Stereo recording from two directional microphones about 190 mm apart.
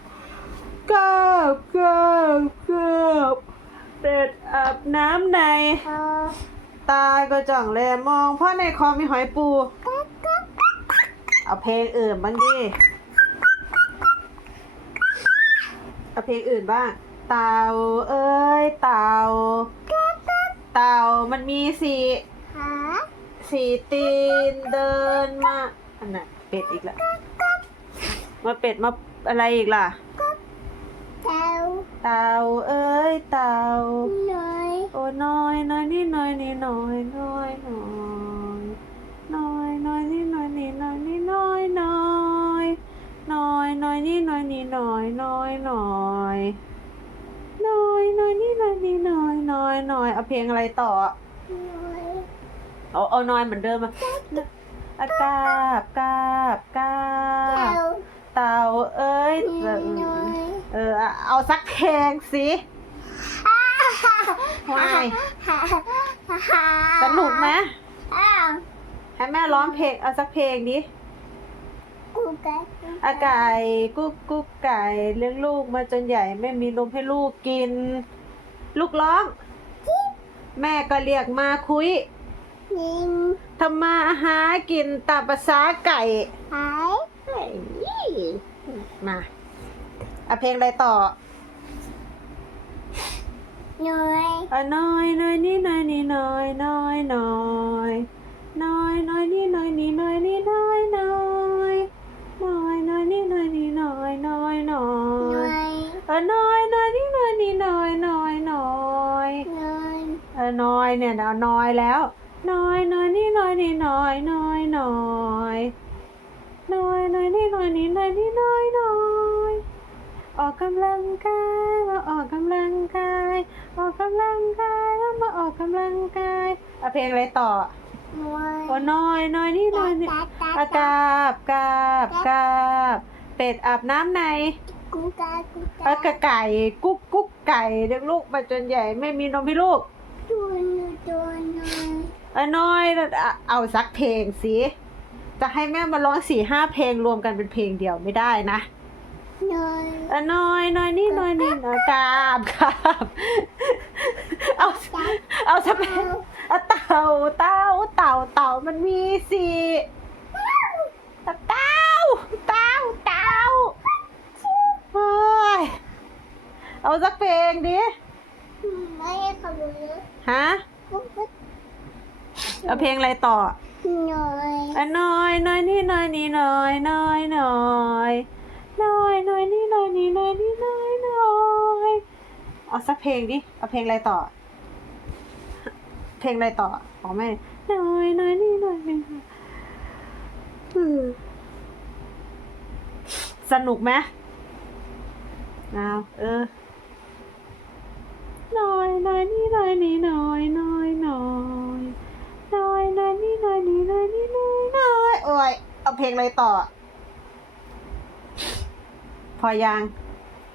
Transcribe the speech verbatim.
กบกบกบเป็ดอาบน้ำในตาก็จ่องแลมองเพราะในคอมีหอยปูเอาเพลงอื่นบ้างดิเอาเพลงอื่นบ้างเต่าเอ้ยเต่าเต่ามันมีสี่สี่ตีนเดินมาอันน่ะเป็ดอีกละมาเป็ดมาอะไรอีกล่ะเต่าเต่าเอ้ยเต่าน้อยโอ้น้อยน้อยนี่น้อยนี่น้อยน้อยน้อยน้อยน้อยนี่น้อยนี่น้อยนี่น้อยน้อยน้อยน้อยนี่น้อยนี่น้อยน้อยน้อยน้อยน้อยนี่น้อยนี่น้อยน้อยน้อยเอาเพลงอะไรต่อเอาเอาน้อยเหมือนเดิมอะอากาบกาบกาบเต่าเอ้ยเออเอาสักเพลงสิไม่สนุกไหมให้แม่ร้องเพลงเอาสักเพลงดิอาไก่กุ๊กกุ๊กไก่เลี้ยงลูกมาจนใหญ่ไม่มีนมให้ลูกกินลูกร้องแม่ก็เรียกมาคุยทำมาหากินตามภาษาไก่มาเอาเพลงอะไรต่อน้อยอ่ะน้อยน้อยนี่น้อยนี่น้อยน้อยน้อยน้อยน้อยนี่น้อยนี่น้อยนี่น้อยน้อยน้อยน้อยนี่น้อยนี่น้อยน้อยน้อยอ่ะน้อยน้อยนี่น้อยนี่น้อยน้อยน้อยอ่ะน้อยเนี่ยเอาน้อยแล้วน้อยน้อยนี่น้อยนี่น้อยน้อยน้อยน้อยน้อยนี่น้อยนี่น้อยนี่น้อยน้อยออกกำลังกายมาออกกำลังกายออกกำลังกายแล้วมาออกกำลังกายเอาเพลงอะไรต่อโอ้น้อยน้อยนี่น้อยนี่อากาบกาบกาบเป็ดอาบน้ำในอากาไก่กุ๊กกุ๊กไก่เด็กลูกมาจนใหญ่ไม่มีนมให้ลูกอ่ะน้อยเอาสักเพลงสิจะให้แม่มาร้องสี่ห้าเพลงรวมกันเป็นเพลงเดียวไม่ได้นะน้อยอ่ะน้อยน้อยนี่น้อยนี่นะกาบกาบเอาเอาสักเพลงอ่ะเต่าเต่าเต่าเต่ามันมีสี่เต่าเต่าเต่าเต่าเฮ้ยเอาสักเพลงดิไม่ขอบคุณฮะเอาเพลงอะไรต่อน้อยอ่ะน้อยน้อยนี่น้อยนี่น้อยน้อยน้อยน้อยน้อยนี่น้อยนี่น้อยนี่น้อยน้อยเอาสักเพลงดิเอาเพลงอะไรต่อเพลงอะไรต่อขอแม่น้อยน้อยนี่น้อยนี่สนุกไหมเอาเออน้อยน้อยนี่น้อยนี่น้อยน้อยน้อยน้อยน้อยนี่น้อยนี่น้อยนี่น้อยน้อยโอ้ยเอาเพลงอะไรต่อพอยัง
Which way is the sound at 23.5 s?
5° right (ahead or behind).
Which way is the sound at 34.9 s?
15° right (ahead or behind).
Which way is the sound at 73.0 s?
10° right (ahead or behind).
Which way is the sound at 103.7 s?
10° right (ahead or behind).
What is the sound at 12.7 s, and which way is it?
Dog, 25° left (ahead or behind).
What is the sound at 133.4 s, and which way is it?
A woman's voice, 5° right (ahead or behind).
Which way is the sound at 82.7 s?
15° left (ahead or behind).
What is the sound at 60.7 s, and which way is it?
A woman's voice, 10° right (ahead or behind).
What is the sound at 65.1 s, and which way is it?
Speech, 30° left (ahead or behind).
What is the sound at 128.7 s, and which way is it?
Brass instrument, 10° right (ahead or behind).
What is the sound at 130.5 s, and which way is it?
Brass instrument, 5° right (ahead or behind).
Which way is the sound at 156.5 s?
10° right (ahead or behind).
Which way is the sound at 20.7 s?
5° right (ahead or behind).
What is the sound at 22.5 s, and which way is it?
Babbling, 10° left (ahead or behind).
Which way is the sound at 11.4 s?
15° right (ahead or behind).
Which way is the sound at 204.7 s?
15° right (ahead or behind).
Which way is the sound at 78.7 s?
5° right (ahead or behind).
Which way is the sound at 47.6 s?
15° right (ahead or behind).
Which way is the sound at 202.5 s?
10° right (ahead or behind).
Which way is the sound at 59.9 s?
20° left (ahead or behind).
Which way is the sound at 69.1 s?
10° right (ahead or behind).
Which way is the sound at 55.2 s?
10° right (ahead or behind).